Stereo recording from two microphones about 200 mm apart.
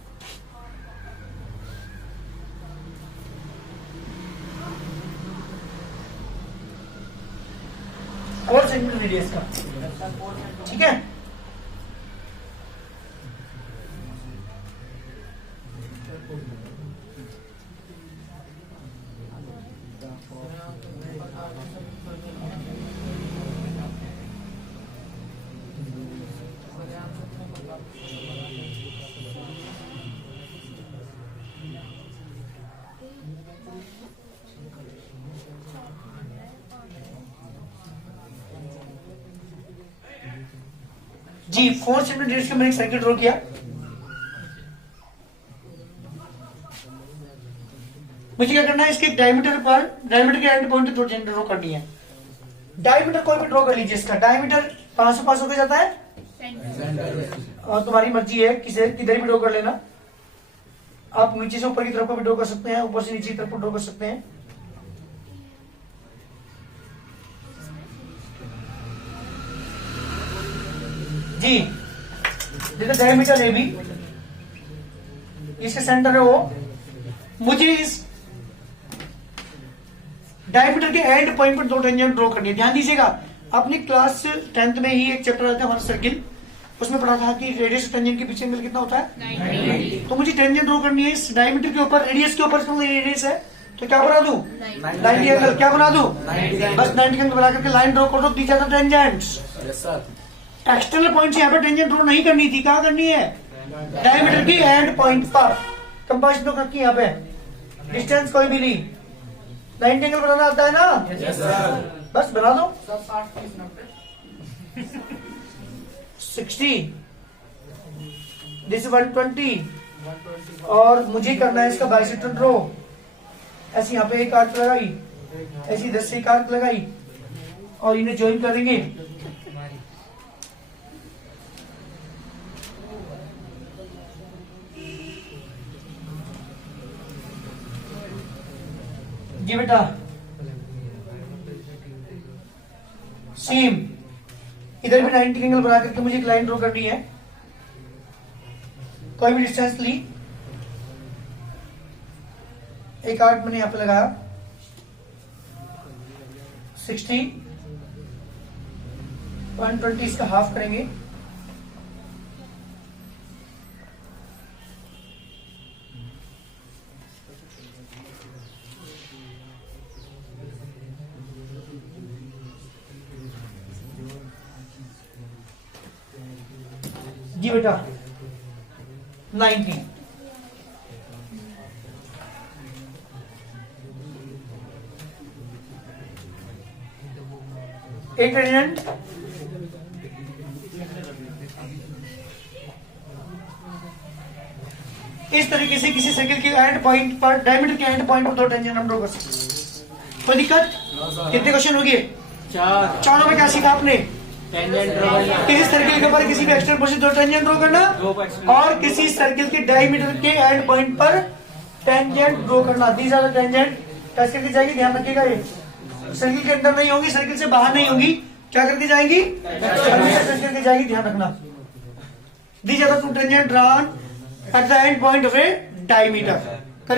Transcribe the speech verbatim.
Four centimetre radius का, ठीक है। जी फोर सेंटीमीटर का मैंने एक सर्किट ड्रॉ किया। मुझे क्या करना है, इसके डायमीटर पर डायमीटर के एंड पॉइंट दो सेंटीमीटर ड्रॉ करनी है। डायमीटर कोई भी ड्रॉ कर लीजिए। इसका डायमीटर पांच सौ पांच सौ हो जाता है, और तुम्हारी मर्जी है किसे किधर भी ड्रॉ कर लेना। आप नीचे से ऊपर की तरफ भी ड्रॉ कर सकते हैं, ऊपर से नीचे की तरफ ड्रॉ कर सकते हैं। जी जैसे डायमीटर है भी, इसके सेंटर है वो। मुझे इस डायमीटर के एंड पॉइंट पर दो टेंजेंट ड्रॉ करनी है। ध्यान दीजिएगा, अपनी क्लास टेंथ में ही एक चैप्टर आता है हमारा सर्किल, उसमें पढ़ा था कि रेडियस टेंजेंट के बीच एंगल कितना होता है नाइंटी। तो मुझे टेंजेंट ड्रॉ करनी है इस डायमीटर के ऊपर, रेडियस के ऊपर। रेडियस है तो क्या बना दूं, नाइंटी एंगल। क्या बना दूं, बस नाइंटी एंगल बना करके लाइन ड्रॉ कर दो। These are the tangents. External point यहाँ पे टेंजेंट ड्रॉ नहीं करनी थी, कहाँ करनी है, डायमीटर की एंड पॉइंट पर। कंपास ड्रॉ करके यहाँ पे डिस्टेंस कोई भी नहीं, नाइंटी एंगल बनाना आता है ना, yes, बस बना दो। सिक्सटी दिस वन ट्वेंटी, और मुझे करना है इसका बाइसेक्टर ड्रॉ। ऐसे यहाँ पे एक आर्क लगाई, ऐसी इधर से एक आर्क लगाई, और इन्हें ज्वाइन करेंगे। जी बेटा, सेम इधर भी नाइंटी एंगल बना करके मुझे एक लाइन ड्रॉ करनी है। कोई भी डिस्टेंस ली, एक आर्क मैंने यहां पे लगाया, सिक्सटी, वन ट्वेंटी इसका हाफ करेंगे। जी बेटा नाइंटी, एक टेंजेंट इस तरीके से किसी सर्किल के एंड पॉइंट पर, डायमीटर के एंड पॉइंट पर दो टेंजेंट हम ड्रॉ कर सकते हैं। कोई दिक्कत? कितने क्वेश्चन हो गए? चार। चारों में क्या सीखा आपने? किसी सर्किल के ऊपर किसी भी एक्सटर्नल पॉइंट दो टेंजेंट ड्रॉ करना, और किसी सर्किल के डायमीटर के एंड पॉइंट पर टेंजेंट ड्रॉ करना। These are the tangent. कैसे करके जाएगी, ध्यान रखिएगा, ये सर्किल के अंदर नहीं होगी, सर्किल से बाहर नहीं होगी, क्या करके जाएंगी, सर्किल करके जाएगी, ध्यान रखना। These are the two tangent drawn at the end point of A diameter.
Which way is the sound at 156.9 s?
20° left (ahead or behind).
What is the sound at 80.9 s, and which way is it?
A woman's voice, 35° left (ahead or behind).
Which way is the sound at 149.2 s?
20° left (ahead or behind).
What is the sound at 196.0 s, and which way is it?
A woman's voice, 35° left (ahead or behind).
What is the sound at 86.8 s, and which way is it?
A woman's voice, 30° left (ahead or behind).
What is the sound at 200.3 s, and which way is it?
A woman's voice, 35° left (ahead or behind).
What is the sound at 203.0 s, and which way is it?
A woman's voice, 40° left (ahead or behind).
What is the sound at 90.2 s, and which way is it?
A woman's voice, 35° left (ahead or behind).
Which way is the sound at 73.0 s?
15° left (ahead or behind).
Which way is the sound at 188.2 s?
15° left (ahead or behind).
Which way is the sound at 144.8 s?
20° left (ahead or behind).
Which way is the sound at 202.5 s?
25° left (ahead or behind).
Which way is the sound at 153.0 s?
20° left (ahead or behind).